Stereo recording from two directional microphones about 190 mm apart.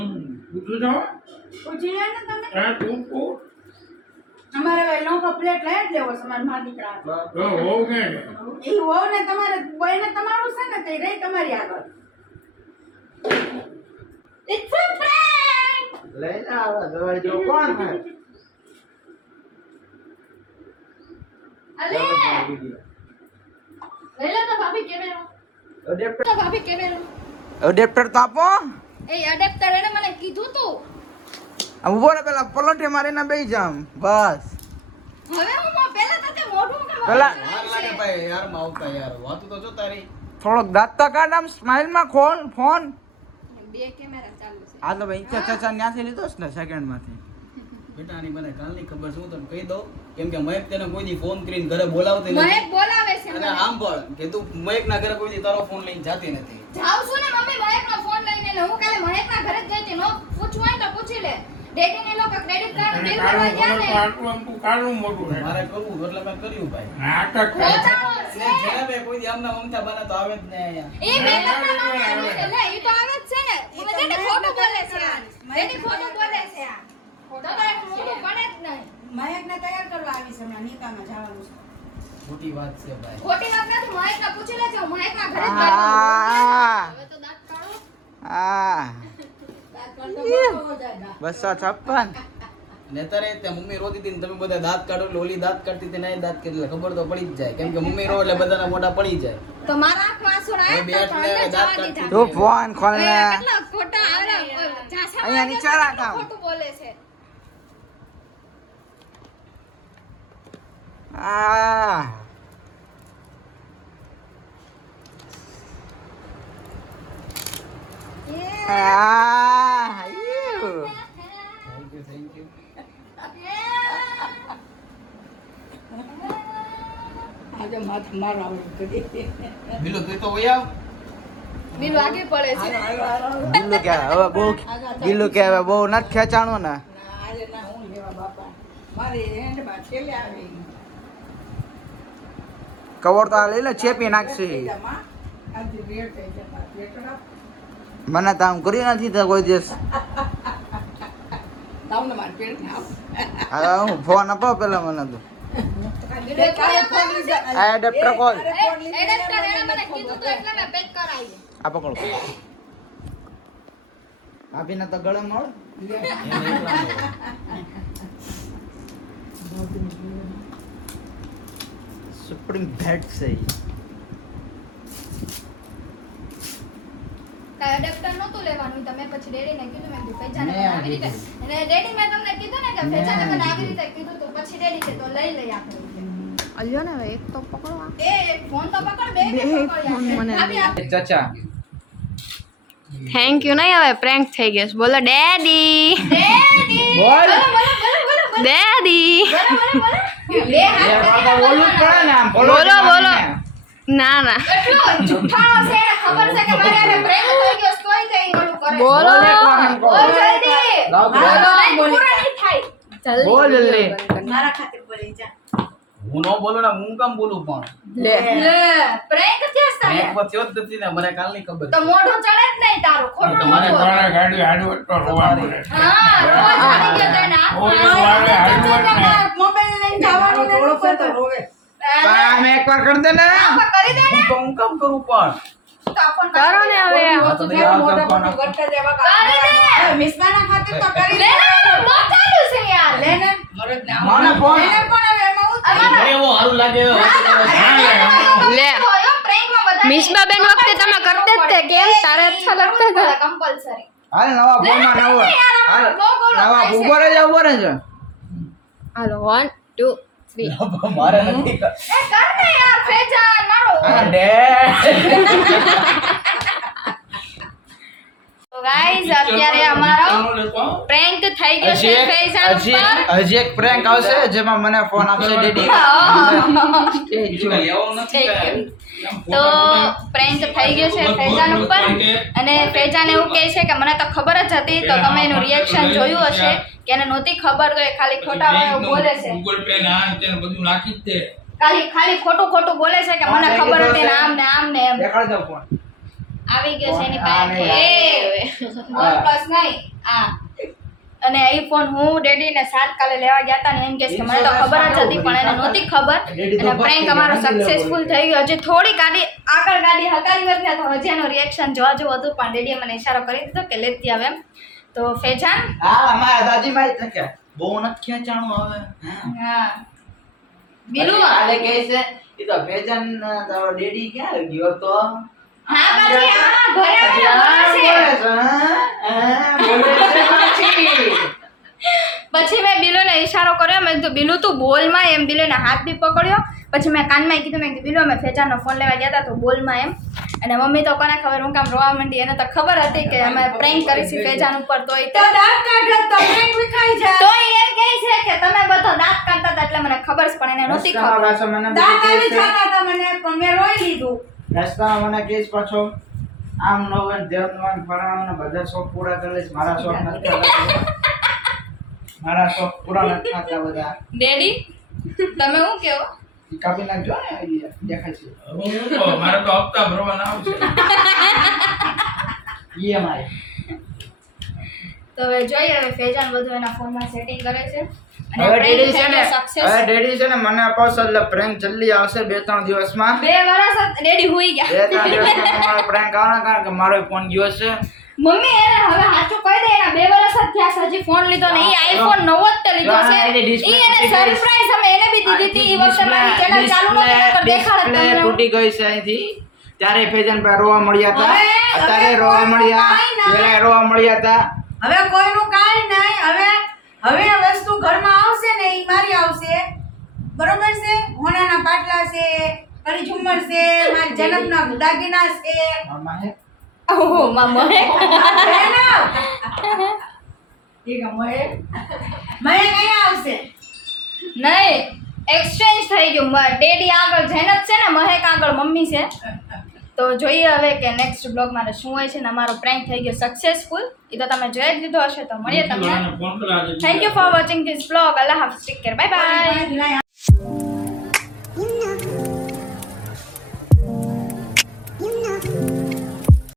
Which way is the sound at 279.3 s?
5° left (ahead or behind).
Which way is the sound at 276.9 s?
25° right (ahead or behind).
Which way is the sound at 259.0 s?
15° left (ahead or behind).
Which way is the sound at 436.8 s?
10° left (ahead or behind).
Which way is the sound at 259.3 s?
30° left (ahead or behind).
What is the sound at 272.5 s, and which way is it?
A woman's voice, 30° right (ahead or behind).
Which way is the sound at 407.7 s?
5° right (ahead or behind).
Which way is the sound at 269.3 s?
5° left (ahead or behind).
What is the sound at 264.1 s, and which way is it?
Speech, 5° right (ahead or behind).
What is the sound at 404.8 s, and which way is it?
Speech, centre (ahead or behind).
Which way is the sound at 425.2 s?
5° left (ahead or behind).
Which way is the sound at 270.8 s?
5° left (ahead or behind).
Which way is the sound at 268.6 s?
5° left (ahead or behind).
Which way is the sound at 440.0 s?
Centre (ahead or behind).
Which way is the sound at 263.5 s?
55° right (ahead or behind).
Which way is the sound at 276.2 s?
10° left (ahead or behind).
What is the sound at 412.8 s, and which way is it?
A woman's voice, 5° right (ahead or behind).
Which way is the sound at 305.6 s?
5° left (ahead or behind).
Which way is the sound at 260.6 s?
20° right (ahead or behind).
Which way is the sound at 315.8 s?
35° right (ahead or behind).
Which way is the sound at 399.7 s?
35° right (ahead or behind).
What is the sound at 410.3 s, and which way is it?
A woman's voice, centre (ahead or behind).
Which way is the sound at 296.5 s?
30° left (ahead or behind).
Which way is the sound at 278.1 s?
15° left (ahead or behind).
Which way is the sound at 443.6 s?
Centre (ahead or behind).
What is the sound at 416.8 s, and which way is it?
Speech, 20° left (ahead or behind).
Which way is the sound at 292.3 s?
10° left (ahead or behind).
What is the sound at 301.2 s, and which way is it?
A woman's voice, 10° left (ahead or behind).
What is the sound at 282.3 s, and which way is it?
A woman's voice, 10° left (ahead or behind).